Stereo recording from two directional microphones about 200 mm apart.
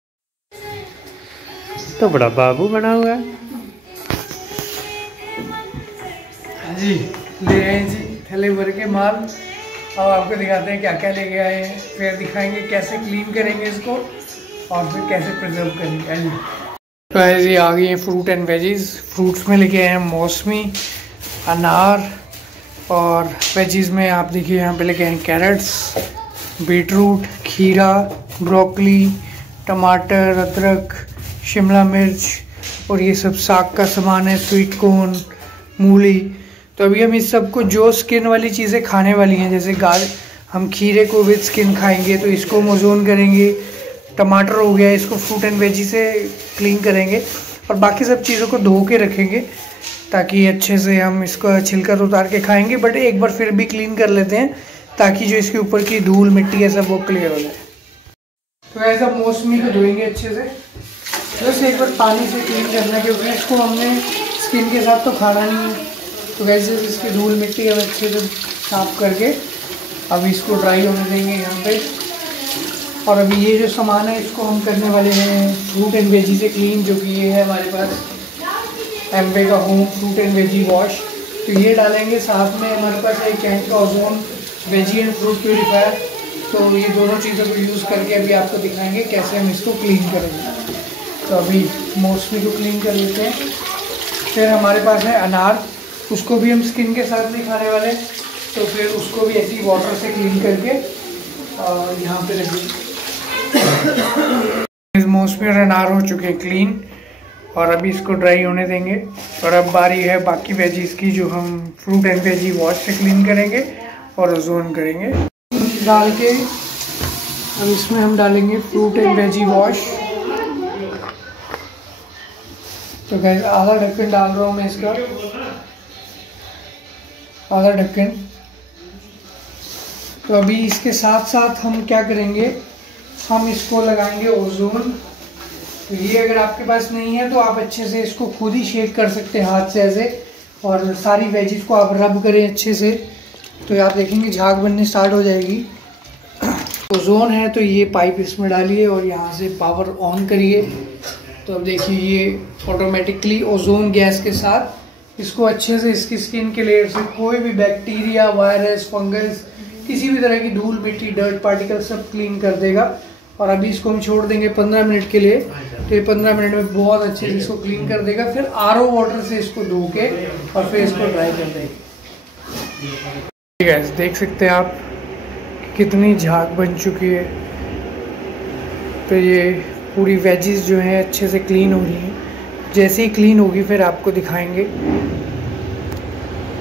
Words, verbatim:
तो बड़ा बाबू बना हुआ है जी। ले आए जी थैले भर के माल। अब आपको दिखाते हैं क्या क्या लेके आए हैं, फिर दिखाएंगे कैसे क्लीन करेंगे इसको और फिर कैसे प्रिजर्व करेंगे। तो जी आ गई हैं फ्रूट एंड वेजीज। फ्रूट्स में लेके आए हैं मौसमी, अनार, और वेजीज में आप देखिए यहाँ पे लेके आए हैं कैरेट्स, बीटरूट, खीरा, ब्रोकली, टमाटर, अदरक, शिमला मिर्च, और ये सब साग का सामान है, स्वीट कॉर्न, मूली। तो अभी हम इस सब को जो स्किन वाली चीज़ें खाने वाली हैं, जैसे गाल हम खीरे को विद स्किन खाएंगे तो इसको मोजोन करेंगे, टमाटर हो गया इसको फ्रूट एंड वेजी से क्लीन करेंगे, और बाकी सब चीज़ों को धो के रखेंगे ताकि अच्छे से हम इसको छिलका उतार के खाएंगे। बट एक बार फिर भी क्लीन कर लेते हैं ताकि जो इसके ऊपर की धूल मिट्टी है सब वो क्लियर हो जाए। तो ऐसा मौसमी को धोएंगे अच्छे से, बस एक बार पानी से क्लीन करना, क्योंकि इसको हमने स्किन के साथ तो खाना नहीं है। तो वैसे इसकी धूल मिट्टी हम अच्छे से साफ करके अब इसको ड्राई होने देंगे यहाँ पे। और अभी ये जो सामान है इसको हम करने वाले हैं फ्रूट एंड वेजी से क्लीन, जो कि ये है हमारे पास एम्बे का home fruit and veggie wash. तो ये डालेंगे, साथ में हमारे पास है कैंट का ozone veggie and fruit purifier. तो ये दोनों चीज़ों को यूज़ करके अभी आपको दिखाएंगे कैसे हम इसको क्लीन करेंगे। तो अभी मौसमी को क्लीन कर लेते हैं। फिर हमारे पास है अनार, उसको भी हम स्किन के साथ नहीं खाने वाले, तो फिर उसको भी ऐसी वाटर से क्लीन करके और यहाँ पे रख देंगे। मौसमी और अनार हो चुके हैं क्लीन, और अभी इसको ड्राई होने देंगे। और अब बारी है बाकी वेजीज की, जो हम फ्रूट एंड वेजी वॉश से क्लीन करेंगे और ओजोन करेंगे। डाल के अब इसमें हम डालेंगे फ्रूट एंड वेजी वॉश। तो गाइस आधा ढक्कन डाल रहा हूँ मैं इसका, आधा ढक्कन। तो अभी इसके साथ साथ हम क्या करेंगे, हम इसको लगाएंगे ओजोन। तो ये अगर आपके पास नहीं है तो आप अच्छे से इसको खुद ही शेक कर सकते हैं हाथ से ऐसे, और सारी वेजीज को आप रब करें अच्छे से, तो आप देखेंगे झाग बनने स्टार्ट हो जाएगी। ओजोन है तो ये पाइप इसमें डालिए और यहाँ से पावर ऑन करिए। तो अब देखिए ये ऑटोमेटिकली ओजोन गैस के साथ इसको अच्छे से इसकी स्किन के लेयर से कोई भी बैक्टीरिया, वायरस, फंगस, किसी भी तरह की धूल मिट्टी, डर्ट पार्टिकल सब क्लीन कर देगा। और अभी इसको हम छोड़ देंगे पंद्रह मिनट के लिए। तो ये पंद्रह मिनट में बहुत अच्छे से इसको क्लीन कर देगा। फिर आर ओ वाटर से इसको धो के और फिर इसको ड्राई कर देंगे। ठीक है, देख सकते हैं आप कितनी झाग बन चुकी है। तो ये पूरी वेजीज जो है अच्छे से क्लीन हो रही हैं। जैसे ही क्लीन होगी फिर आपको दिखाएंगे।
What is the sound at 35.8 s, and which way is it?
Speech, 5° left (ahead or behind).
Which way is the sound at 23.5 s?
10° right (ahead or behind).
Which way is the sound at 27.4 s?
5° right (ahead or behind).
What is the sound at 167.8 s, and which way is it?
Speech, 10° left (ahead or behind).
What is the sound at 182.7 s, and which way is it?
A man's voice, 5° right (ahead or behind).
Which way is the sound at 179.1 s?
5° right (ahead or behind).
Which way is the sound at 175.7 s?
Centre (ahead or behind).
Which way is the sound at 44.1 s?
Centre (ahead or behind).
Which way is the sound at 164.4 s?
50° left (ahead or behind).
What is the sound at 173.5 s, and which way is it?
A man's voice, 5° right (ahead or behind).